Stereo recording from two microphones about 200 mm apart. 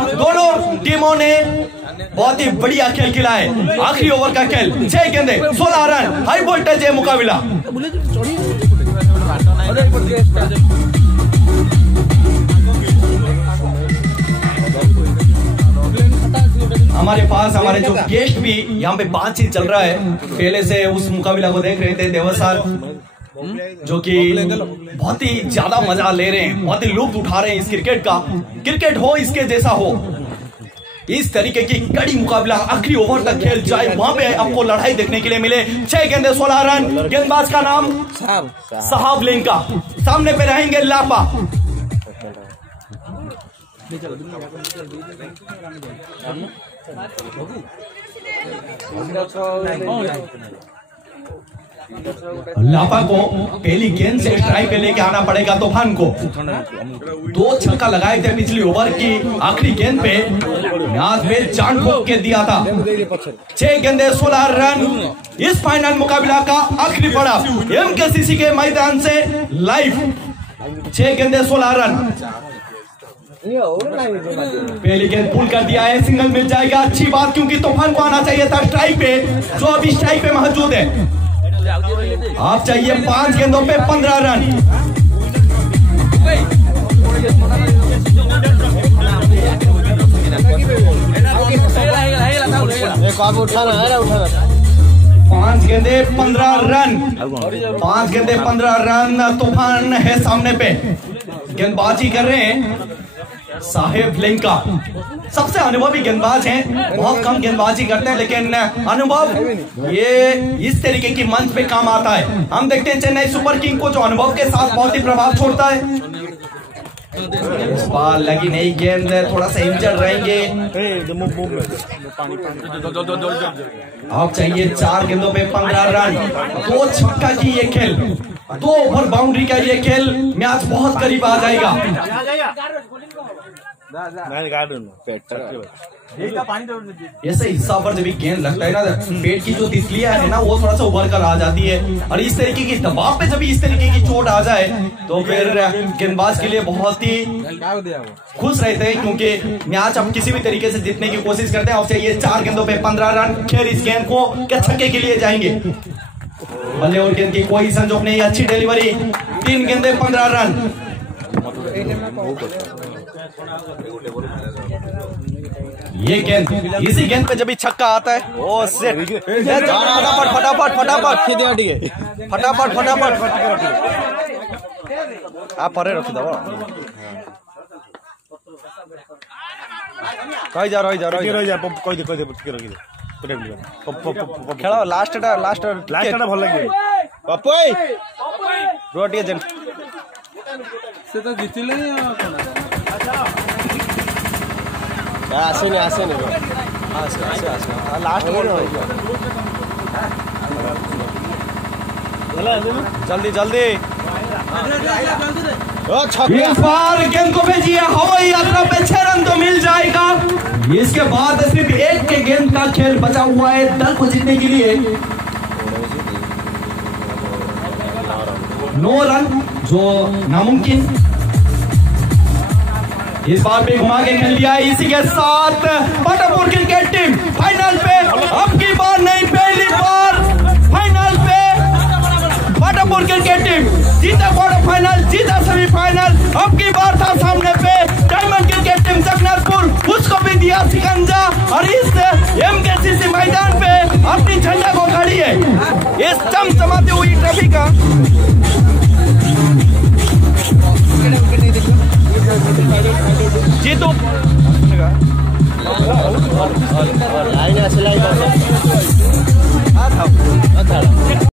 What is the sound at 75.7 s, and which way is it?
A man's voice, 5° right (ahead or behind).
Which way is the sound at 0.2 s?
Centre (ahead or behind).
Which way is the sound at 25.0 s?
5° right (ahead or behind).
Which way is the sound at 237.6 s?
Centre (ahead or behind).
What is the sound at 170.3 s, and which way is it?
Speech, centre (ahead or behind).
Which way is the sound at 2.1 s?
Centre (ahead or behind).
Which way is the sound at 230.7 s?
5° right (ahead or behind).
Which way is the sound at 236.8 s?
Centre (ahead or behind).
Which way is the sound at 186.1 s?
15° left (ahead or behind).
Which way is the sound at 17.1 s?
Centre (ahead or behind).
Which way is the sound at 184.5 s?
Centre (ahead or behind).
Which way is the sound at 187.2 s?
35° right (ahead or behind).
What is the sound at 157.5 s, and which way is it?
A man's voice, centre (ahead or behind).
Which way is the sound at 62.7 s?
50° right (ahead or behind).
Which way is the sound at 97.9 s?
Centre (ahead or behind).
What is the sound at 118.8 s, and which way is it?
Speech, centre (ahead or behind).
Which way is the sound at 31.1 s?
Centre (ahead or behind).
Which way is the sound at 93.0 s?
25° right (ahead or behind).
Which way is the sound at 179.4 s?
Centre (ahead or behind).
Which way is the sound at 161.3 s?
55° right (ahead or behind).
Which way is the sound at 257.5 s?
25° right (ahead or behind).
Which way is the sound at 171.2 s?
30° right (ahead or behind).